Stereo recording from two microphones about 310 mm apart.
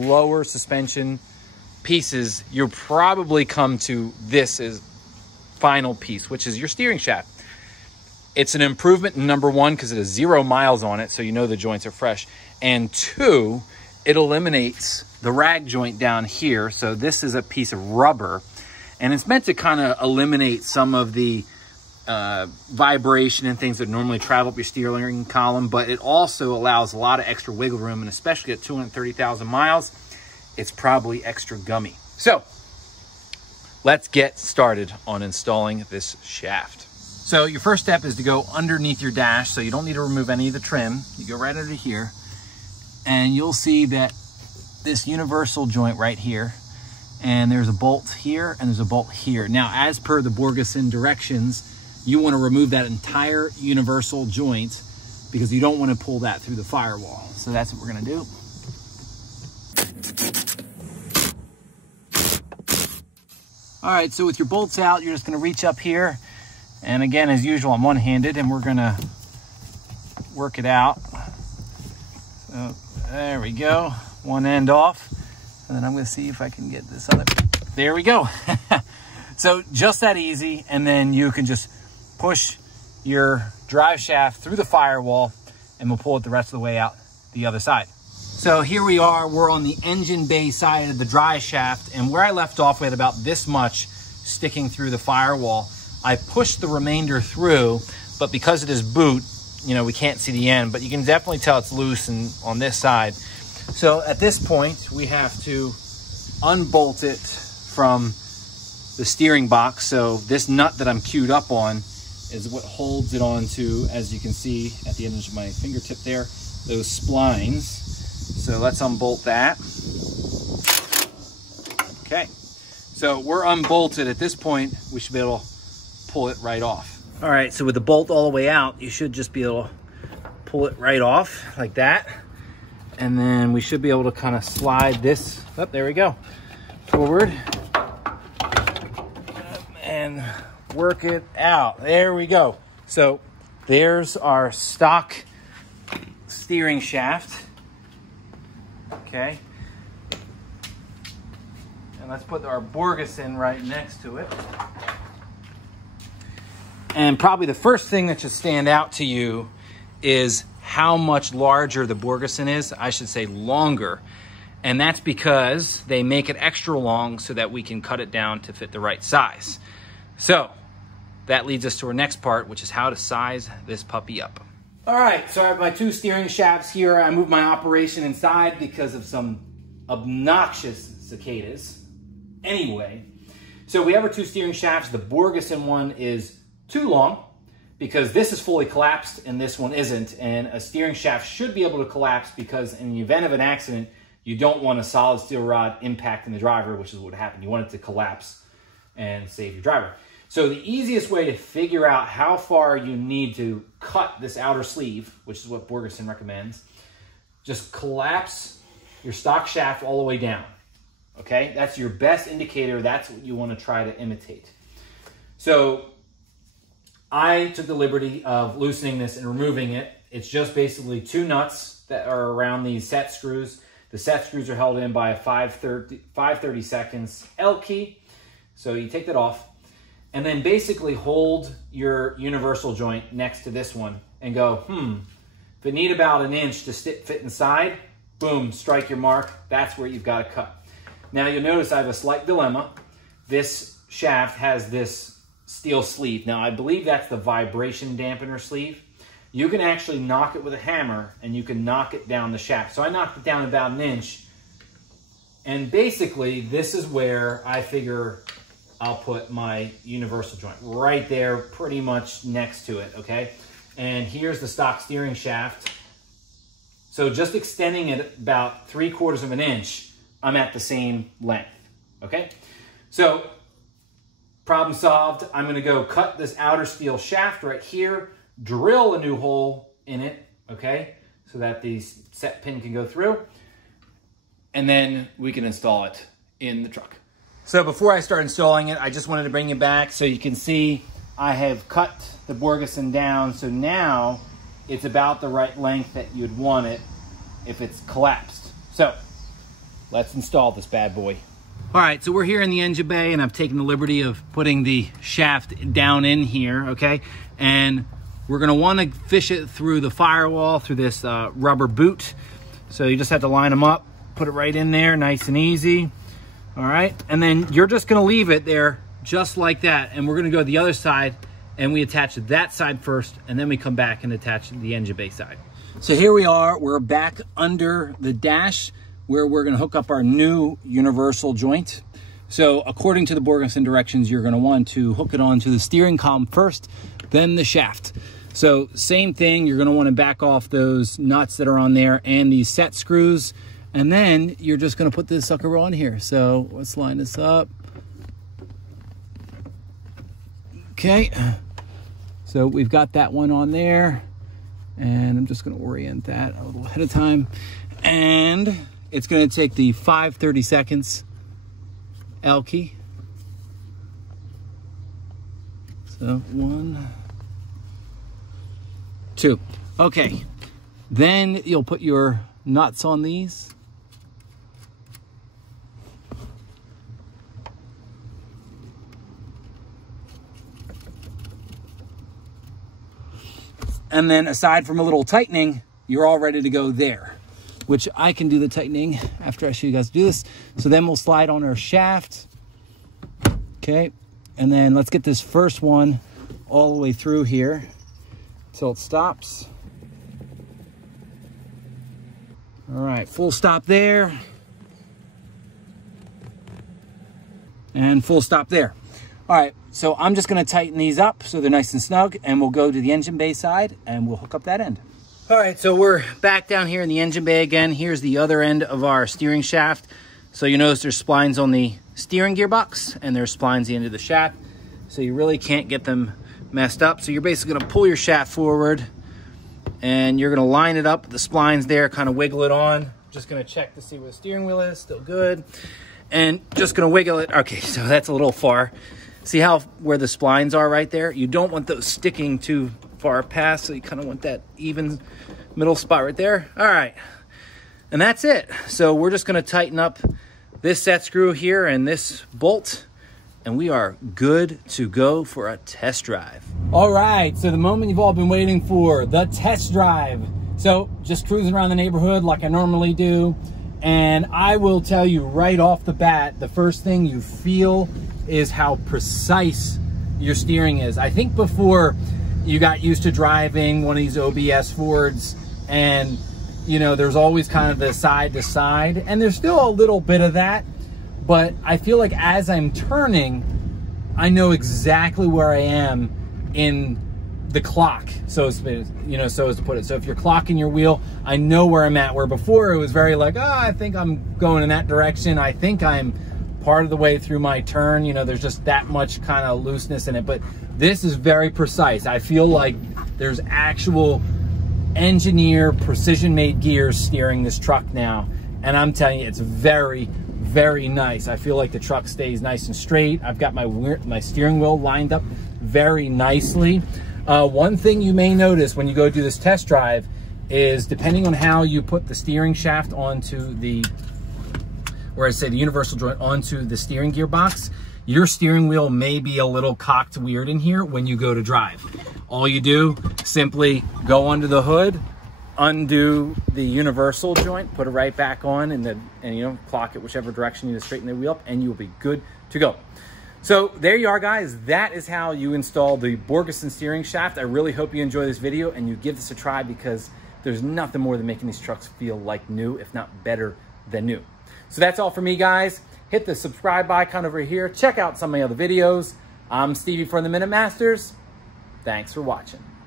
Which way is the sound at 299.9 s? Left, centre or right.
Right.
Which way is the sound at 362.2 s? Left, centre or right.
Right.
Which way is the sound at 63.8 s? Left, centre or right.
Centre.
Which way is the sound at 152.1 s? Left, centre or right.
Centre.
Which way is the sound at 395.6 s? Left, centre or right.
Right.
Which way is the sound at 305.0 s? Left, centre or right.
Centre.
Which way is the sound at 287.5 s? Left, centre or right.
Centre.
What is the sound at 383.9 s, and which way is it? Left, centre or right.
Speech, centre.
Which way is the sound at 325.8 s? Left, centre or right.
Centre.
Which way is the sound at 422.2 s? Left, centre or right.
Centre.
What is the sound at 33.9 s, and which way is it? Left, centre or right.
Speech, centre.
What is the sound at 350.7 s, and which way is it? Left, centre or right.
Speech, right.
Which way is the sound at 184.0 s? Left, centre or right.
Right.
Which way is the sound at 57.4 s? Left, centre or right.
Centre.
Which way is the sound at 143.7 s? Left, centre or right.
Centre.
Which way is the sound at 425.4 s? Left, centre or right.
Centre.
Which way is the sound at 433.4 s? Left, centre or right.
Centre.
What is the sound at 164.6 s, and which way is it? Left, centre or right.
Speech, centre.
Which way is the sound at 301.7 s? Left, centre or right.
Centre.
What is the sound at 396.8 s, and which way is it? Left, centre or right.
Speech, centre.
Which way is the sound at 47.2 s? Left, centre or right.
Centre.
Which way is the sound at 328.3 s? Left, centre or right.
Centre.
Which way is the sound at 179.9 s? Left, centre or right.
Right.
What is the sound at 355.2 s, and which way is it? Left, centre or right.
Speech, centre.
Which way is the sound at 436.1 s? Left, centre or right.
Centre.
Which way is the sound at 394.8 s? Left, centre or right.
Right.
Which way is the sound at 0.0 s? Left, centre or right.
Centre.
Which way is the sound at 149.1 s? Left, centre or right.
Centre.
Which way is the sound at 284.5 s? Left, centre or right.
Right.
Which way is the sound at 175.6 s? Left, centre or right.
Centre.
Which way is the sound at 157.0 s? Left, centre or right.
Centre.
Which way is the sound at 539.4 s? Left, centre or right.
Centre.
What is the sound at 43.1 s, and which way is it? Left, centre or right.
Speech, centre.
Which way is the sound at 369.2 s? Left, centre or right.
Centre.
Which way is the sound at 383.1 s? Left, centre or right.
Centre.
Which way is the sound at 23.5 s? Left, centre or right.
Centre.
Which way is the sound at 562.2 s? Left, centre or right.
Centre.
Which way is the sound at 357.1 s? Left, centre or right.
Right.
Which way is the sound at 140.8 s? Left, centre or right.
Centre.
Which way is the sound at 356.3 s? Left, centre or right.
Right.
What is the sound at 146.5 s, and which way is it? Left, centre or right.
Speech, centre.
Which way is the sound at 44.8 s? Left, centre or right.
Centre.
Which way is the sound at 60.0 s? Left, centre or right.
Centre.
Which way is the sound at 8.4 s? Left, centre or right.
Centre.